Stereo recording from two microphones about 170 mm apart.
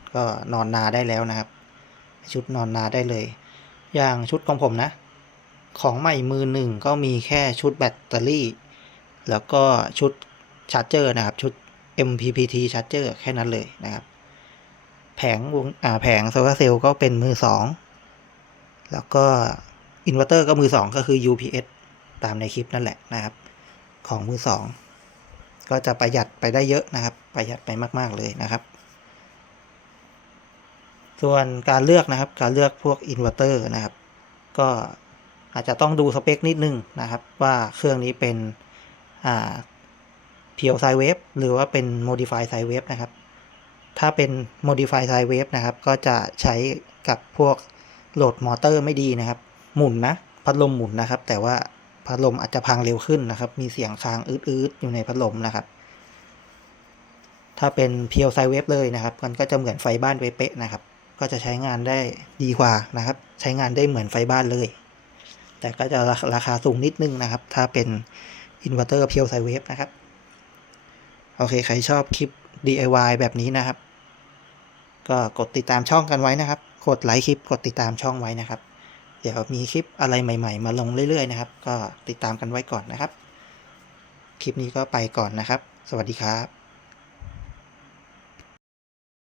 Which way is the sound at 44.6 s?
30° left (ahead or behind).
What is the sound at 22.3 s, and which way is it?
Speech, 35° left (ahead or behind).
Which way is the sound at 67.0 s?
35° left (ahead or behind).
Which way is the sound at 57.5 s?
30° left (ahead or behind).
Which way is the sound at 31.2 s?
30° left (ahead or behind).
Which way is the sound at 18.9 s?
45° left (ahead or behind).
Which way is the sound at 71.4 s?
40° left (ahead or behind).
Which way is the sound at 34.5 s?
25° left (ahead or behind).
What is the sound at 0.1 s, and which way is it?
Speech, 30° left (ahead or behind).